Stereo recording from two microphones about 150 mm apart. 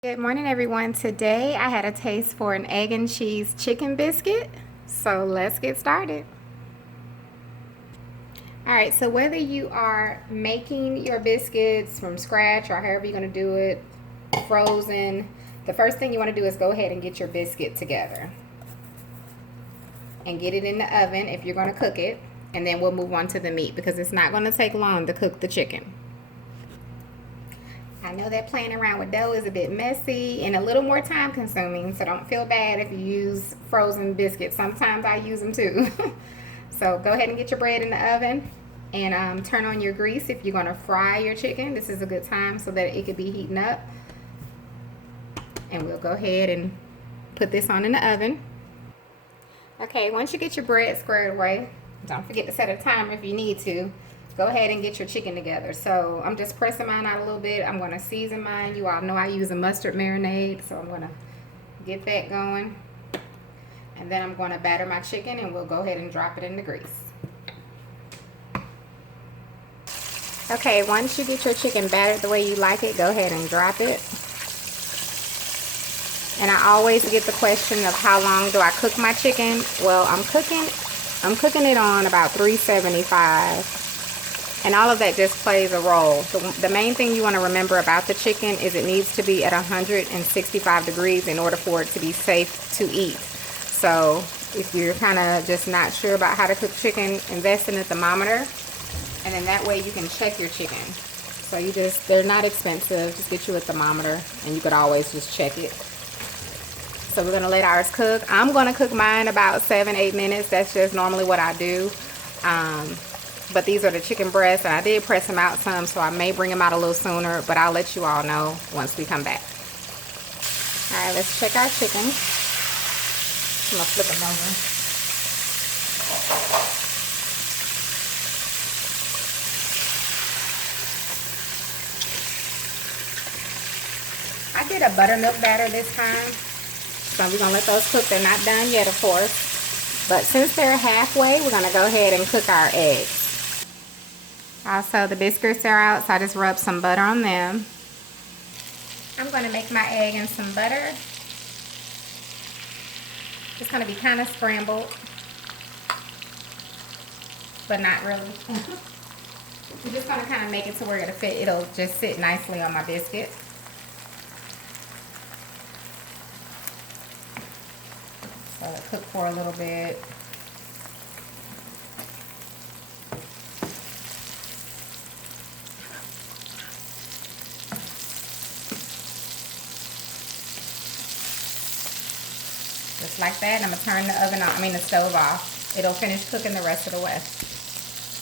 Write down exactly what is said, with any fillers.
Good morning, everyone. Today I had a taste for an egg and cheese chicken biscuit, so let's get started. All right, so whether you are making your biscuits from scratch or however you're going to do it, frozen, the first thing you want to do is go ahead and get your biscuit together and get it in the oven if you're going to cook it, and then we'll move on to the meat because it's not going to take long to cook the chicken. I know that playing around with dough is a bit messy and a little more time consuming, so don't feel bad if you use frozen biscuits. Sometimes I use them too. So go ahead and get your bread in the oven and um, turn on your grease if you're going to fry your chicken. This is a good time so that it could be heating up. And we'll go ahead and put this on in the oven. Okay, once you get your bread squared away, don't forget to set a timer if you need to. Go ahead and get your chicken together. So I'm just pressing mine out a little bit. I'm going to season mine. You all know I use a mustard marinade, so I'm going to get that going. And then I'm going to batter my chicken and we'll go ahead and drop it in the grease. Okay, once you get your chicken battered the way you like it, go ahead and drop it. And I always get the question of how long do I cook my chicken? Well, I'm cooking I'm cooking it on about three seventy-five. And all of that just plays a role. So the main thing you want to remember about the chicken is it needs to be at one hundred sixty-five degrees in order for it to be safe to eat. So if you're kind of just not sure about how to cook chicken, invest in a thermometer. And then that way you can check your chicken. So you just, they're not expensive. Just get you a thermometer and you could always just check it. So we're going to let ours cook. I'm going to cook mine about seven, eight minutes. That's just normally what I do. Um... But these are the chicken breasts, and I did press them out some, so I may bring them out a little sooner, but I'll let you all know once we come back. All right, let's check our chicken. I'm going to flip them over. I did a buttermilk batter this time, so we're going to let those cook. They're not done yet, of course. But since they're halfway, we're going to go ahead and cook our eggs. Also, the biscuits are out, so I just rubbed some butter on them. I'm going to make my egg in some butter. It's going to be kind of scrambled, but not really. I'm just going to kind of make it to where it'll fit. It'll just sit nicely on my biscuit. So it'll cook for a little bit. Just like that, and I'm going to turn the oven on, I mean the stove off. It'll finish cooking the rest of the way.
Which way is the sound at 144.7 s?
5° right (ahead or behind).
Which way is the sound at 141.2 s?
25° left (ahead or behind).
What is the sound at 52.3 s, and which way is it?
A woman's voice, 50° left (ahead or behind).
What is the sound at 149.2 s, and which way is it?
Speech, 75° left (ahead or behind).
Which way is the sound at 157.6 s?
90° left.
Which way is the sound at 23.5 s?
75° left (ahead or behind).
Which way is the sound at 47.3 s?
65° left (ahead or behind).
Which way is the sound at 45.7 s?
80° left.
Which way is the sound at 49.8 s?
40° left (ahead or behind).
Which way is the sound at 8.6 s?
45° left (ahead or behind).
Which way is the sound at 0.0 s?
Centre (ahead or behind).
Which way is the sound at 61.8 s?
70° left (ahead or behind).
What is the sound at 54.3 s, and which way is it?
A woman's voice, 55° left (ahead or behind).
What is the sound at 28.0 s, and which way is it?
A woman's voice, 70° left (ahead or behind).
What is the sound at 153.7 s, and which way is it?
Frying, 75° left (ahead or behind).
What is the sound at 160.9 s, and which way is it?
Speech, 90° left.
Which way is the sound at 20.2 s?
70° left (ahead or behind).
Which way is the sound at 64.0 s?
60° left (ahead or behind).